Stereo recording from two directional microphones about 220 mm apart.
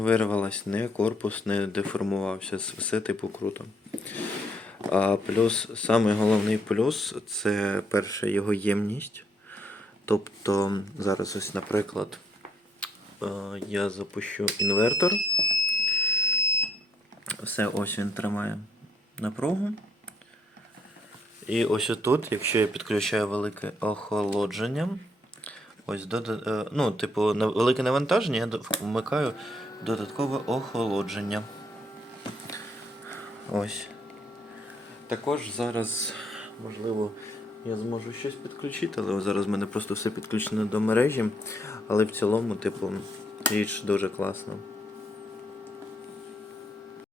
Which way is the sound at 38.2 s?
20° left (ahead or behind).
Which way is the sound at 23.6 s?
5° left (ahead or behind).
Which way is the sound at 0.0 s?
5° left (ahead or behind).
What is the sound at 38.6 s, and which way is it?
Speech, 5° left (ahead or behind).